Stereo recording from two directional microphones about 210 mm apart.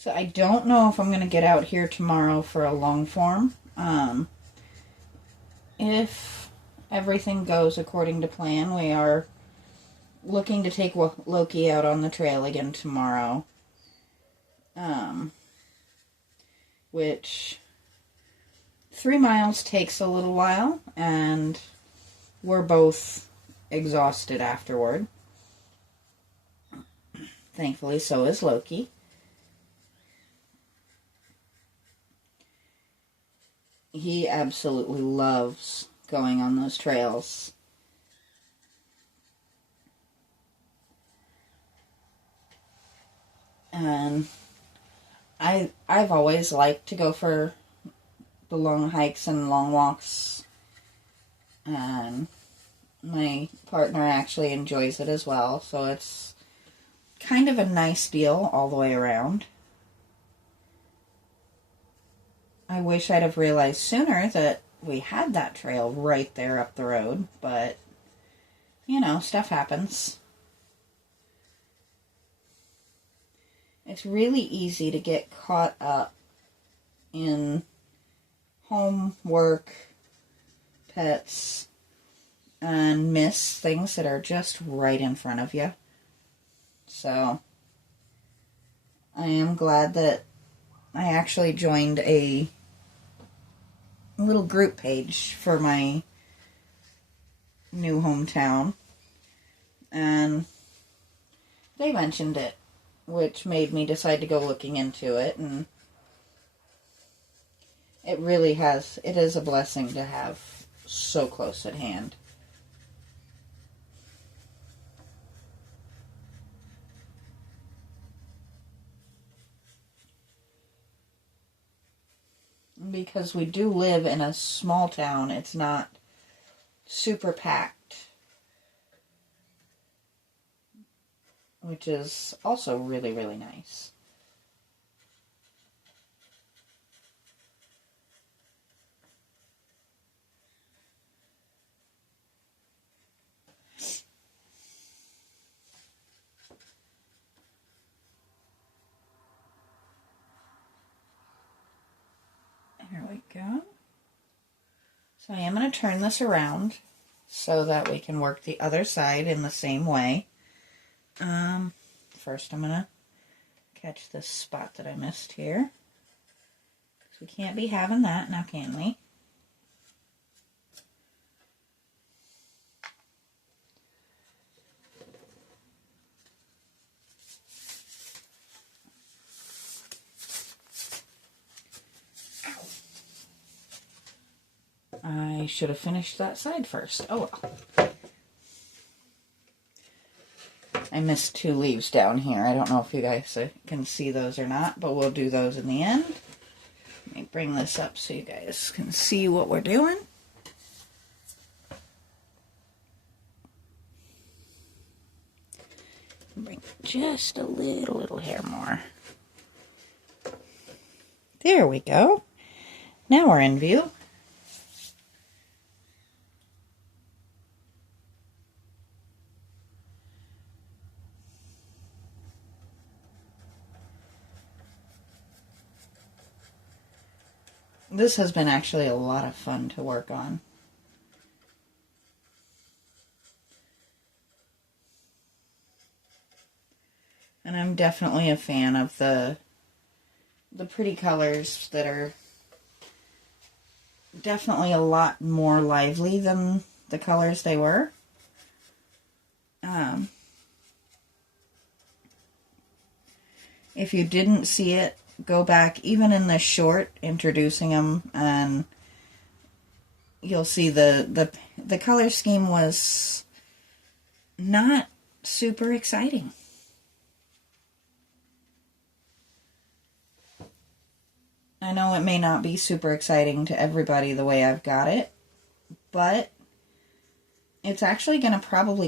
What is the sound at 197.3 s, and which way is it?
Speech, 30° left (ahead or behind).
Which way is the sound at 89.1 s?
30° left (ahead or behind).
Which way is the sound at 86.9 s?
30° left (ahead or behind).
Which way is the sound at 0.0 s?
30° left (ahead or behind).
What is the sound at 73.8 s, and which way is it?
Speech, 30° left (ahead or behind).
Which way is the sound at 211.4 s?
40° left (ahead or behind).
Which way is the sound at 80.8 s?
30° left (ahead or behind).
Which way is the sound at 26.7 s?
30° left (ahead or behind).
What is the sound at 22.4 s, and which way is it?
Speech, 30° left (ahead or behind).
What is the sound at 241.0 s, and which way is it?
Speech, 35° left (ahead or behind).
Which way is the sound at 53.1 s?
25° left (ahead or behind).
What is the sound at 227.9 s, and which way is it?
Speech, 30° left (ahead or behind).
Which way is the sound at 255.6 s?
40° left (ahead or behind).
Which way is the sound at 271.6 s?
30° left (ahead or behind).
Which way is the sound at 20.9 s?
30° left (ahead or behind).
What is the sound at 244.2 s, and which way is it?
Speech, 35° left (ahead or behind).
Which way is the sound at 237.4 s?
40° left (ahead or behind).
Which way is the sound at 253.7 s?
40° left (ahead or behind).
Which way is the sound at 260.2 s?
35° left (ahead or behind).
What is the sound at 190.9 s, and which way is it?
Speech, 35° left (ahead or behind).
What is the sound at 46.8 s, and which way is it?
Speech, 30° left (ahead or behind).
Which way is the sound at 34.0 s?
25° left (ahead or behind).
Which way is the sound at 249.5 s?
40° left (ahead or behind).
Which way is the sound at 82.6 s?
35° left (ahead or behind).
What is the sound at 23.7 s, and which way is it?
Speech, 30° left (ahead or behind).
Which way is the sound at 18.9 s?
25° left (ahead or behind).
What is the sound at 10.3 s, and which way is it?
Speech, 30° left (ahead or behind).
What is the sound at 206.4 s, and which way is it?
Speech, 25° left (ahead or behind).